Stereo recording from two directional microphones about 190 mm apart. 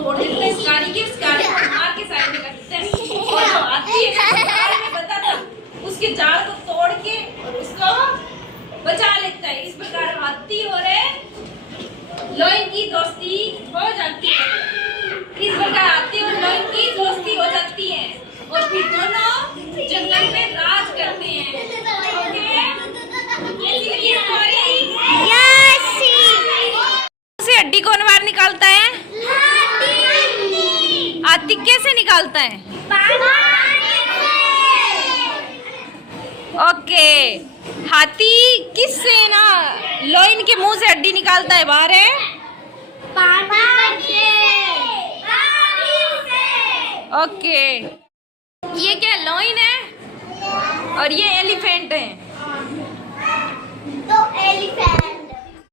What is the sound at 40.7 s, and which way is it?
A woman's voice, 10° right (ahead or behind).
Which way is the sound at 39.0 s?
30° right (ahead or behind).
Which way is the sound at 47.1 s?
25° right (ahead or behind).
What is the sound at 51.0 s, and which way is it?
A woman's voice, 5° right (ahead or behind).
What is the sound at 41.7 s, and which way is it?
A woman's voice, 40° right (ahead or behind).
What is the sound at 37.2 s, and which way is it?
A woman's voice, 5° right (ahead or behind).